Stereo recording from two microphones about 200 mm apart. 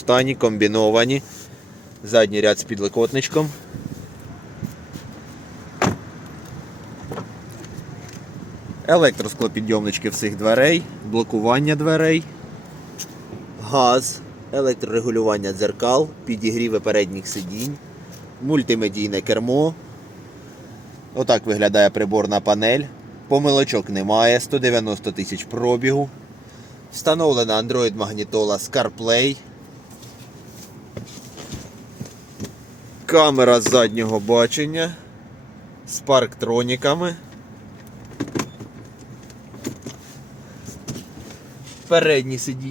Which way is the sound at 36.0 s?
10° right (ahead or behind).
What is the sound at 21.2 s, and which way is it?
A man's voice, 20° right (ahead or behind).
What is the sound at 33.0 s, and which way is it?
Speech, 10° right (ahead or behind).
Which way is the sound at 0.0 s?
5° right (ahead or behind).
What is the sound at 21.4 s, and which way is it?
Speech, 20° right (ahead or behind).